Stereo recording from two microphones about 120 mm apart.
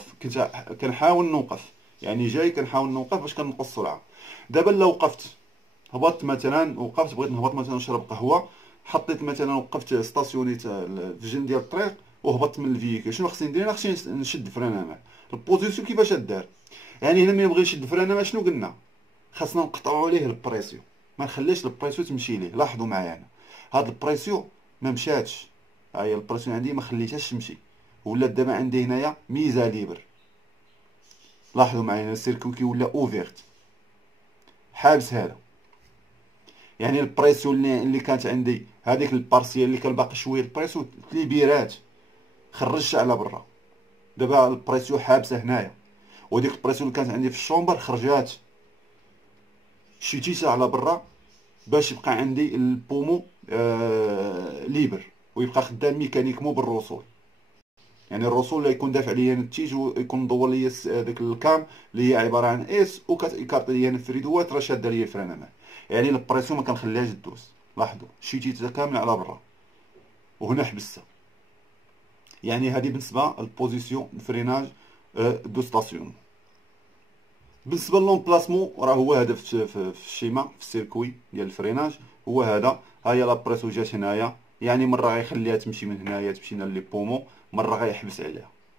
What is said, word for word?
كنت كنحاول نوقف، يعني جاي كنحاول نوقف باش كنقص السرعه. دابا لو وقفت هبطت مثلا، وقفت بغيت نهبط مثلا نشرب قهوه، حطيت مثلا وقفت ستاسيونيت في الجن ديال الطريق وهبطت من الفيكل، شنو خصني ندير؟ انا خصني نشد فرانه. البوزيسيون كيفاش دار؟ يعني هنا ملي نبغي نشد فرانه شنو قلنا؟ خاصنا نقطعوا عليه البريسيو، ما نخليش البريسيو تمشي ليه. لاحظوا معايا انا هاد البريسيو ما مشاتش، ها هي البريسيو عندي ما خليتهاش تمشي، ولات دابا عندي هنايا ميزه ليبر. لاحظوا معايا السيركو كي ولا اوفيرت حابس هذا، يعني البريسيو اللي, اللي كانت عندي هذيك البارسيال اللي كان باقي شويه البريسيو تليبيرات خرجت على برا. دابا البريسيو حابسه هنايا، وديك البريسيو اللي كانت عندي في الشومبر خرجات شيتيتها على برا باش يبقى عندي البومو آه ليبر ويبقى خدام ميكانيكمو بالرسول. يعني الرسول اللي يكون دافع ليا التيج ويكون مدور ليا داك الكام اللي هي عباره عن اس وكارطي ليا الفريدوات راه شاده ليا الفرانه. يعني البريسيون ما كنخليهاش تدوز. لاحظوا شيتيتها كامله على برا وهنا حبستها. يعني هذه بالنسبه للبوزيسيون الفريناج دو ستاسيون. بالنسبه للومبلاسمون راه هو هذا في, في, في الشيما في السيركوي ديال الفريناج هو هذا. ها هي لابريسو جات هنايا، يعني مره غيخليها تمشي من هنايا تمشي لنا لي بومو، مره غيحبس عليها.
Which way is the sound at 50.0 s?
30° right (ahead or behind).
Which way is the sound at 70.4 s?
25° right (ahead or behind).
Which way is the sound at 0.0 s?
15° right (ahead or behind).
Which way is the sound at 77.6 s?
25° right (ahead or behind).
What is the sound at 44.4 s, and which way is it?
Speech, 25° right (ahead or behind).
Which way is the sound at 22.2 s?
20° right (ahead or behind).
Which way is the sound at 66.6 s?
25° right (ahead or behind).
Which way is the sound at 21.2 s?
25° right (ahead or behind).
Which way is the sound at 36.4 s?
25° right (ahead or behind).